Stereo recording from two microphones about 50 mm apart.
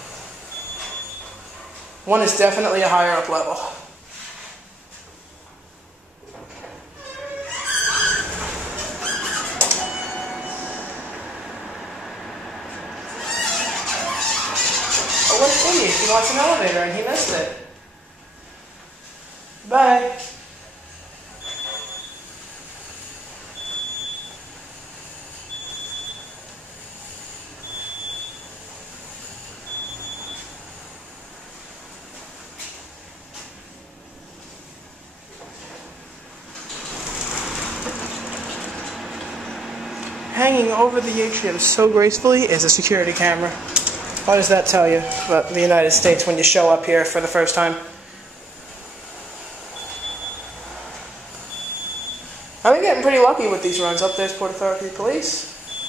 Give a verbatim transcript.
One is definitely a higher up level. Oh, what an idiot. He wants an elevator and he missed it. Bye. Hanging over the atrium so gracefully is a security camera. What does that tell you about the United States when you show up here for the first time? I've been getting pretty lucky with these runs. Up there's Port Authority Police.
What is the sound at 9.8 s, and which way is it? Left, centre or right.
Printer, centre.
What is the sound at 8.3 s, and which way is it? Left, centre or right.
Train, centre.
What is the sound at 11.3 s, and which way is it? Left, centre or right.
Train, centre.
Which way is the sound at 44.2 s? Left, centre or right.
Right.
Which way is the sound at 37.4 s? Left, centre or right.
Centre.